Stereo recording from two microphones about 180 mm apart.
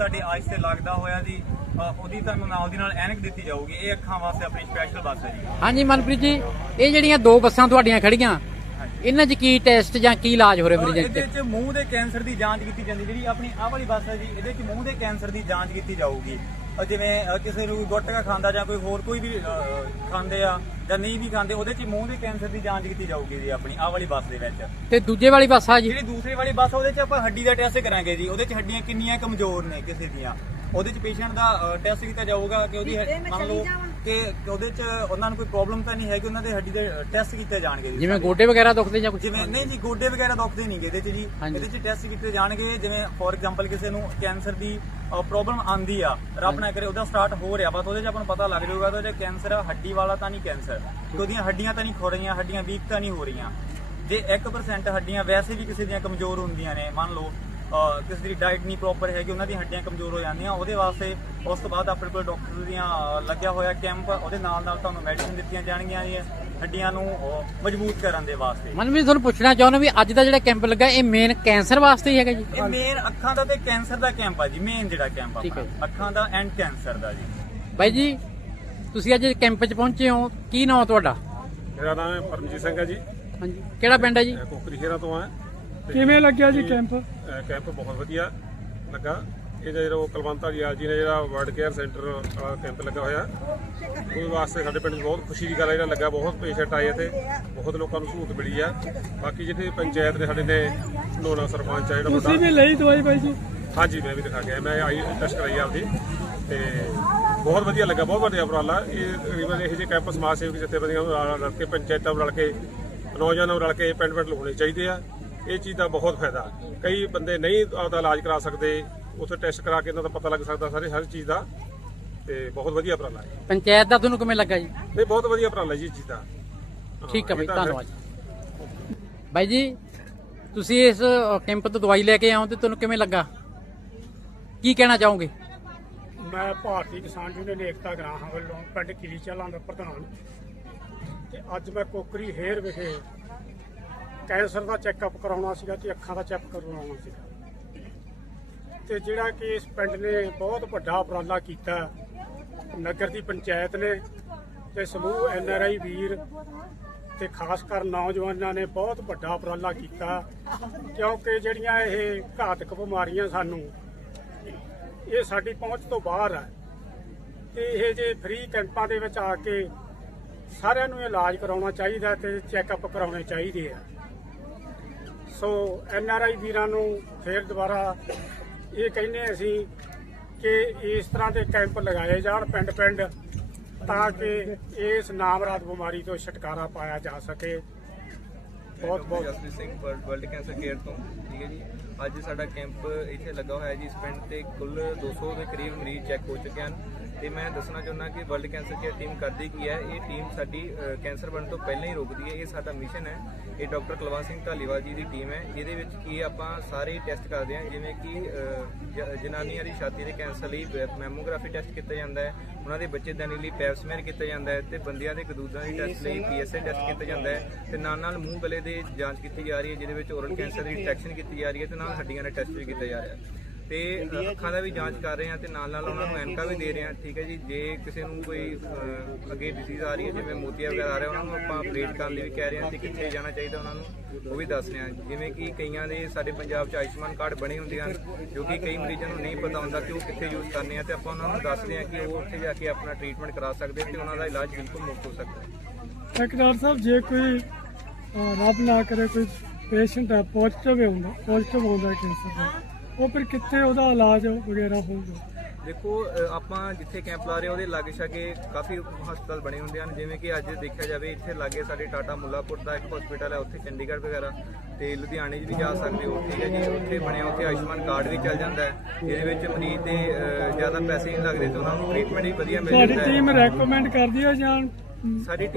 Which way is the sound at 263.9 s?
10° left (ahead or behind).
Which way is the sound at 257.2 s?
10° left (ahead or behind).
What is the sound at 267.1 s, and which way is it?
A man's voice, 10° left (ahead or behind).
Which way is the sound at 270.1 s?
10° left (ahead or behind).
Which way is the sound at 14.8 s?
15° left (ahead or behind).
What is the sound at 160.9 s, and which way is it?
Speech, 10° left (ahead or behind).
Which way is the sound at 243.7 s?
65° right (ahead or behind).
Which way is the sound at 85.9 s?
70° right (ahead or behind).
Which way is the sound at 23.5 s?
15° left (ahead or behind).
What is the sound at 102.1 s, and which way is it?
Speech, 70° right (ahead or behind).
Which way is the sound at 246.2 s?
70° left (ahead or behind).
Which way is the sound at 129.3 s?
Centre (ahead or behind).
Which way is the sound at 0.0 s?
15° right (ahead or behind).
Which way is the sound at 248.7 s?
75° left (ahead or behind).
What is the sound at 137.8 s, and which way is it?
Speech, centre (ahead or behind).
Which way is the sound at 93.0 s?
Centre (ahead or behind).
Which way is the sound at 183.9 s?
10° left (ahead or behind).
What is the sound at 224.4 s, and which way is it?
Speech, 5° left (ahead or behind).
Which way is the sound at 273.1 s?
70° left (ahead or behind).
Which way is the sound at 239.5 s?
5° left (ahead or behind).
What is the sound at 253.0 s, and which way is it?
Speech, 75° left (ahead or behind).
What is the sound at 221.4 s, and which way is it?
Speech, 5° left (ahead or behind).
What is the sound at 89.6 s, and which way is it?
Speech, centre (ahead or behind).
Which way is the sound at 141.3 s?
Centre (ahead or behind).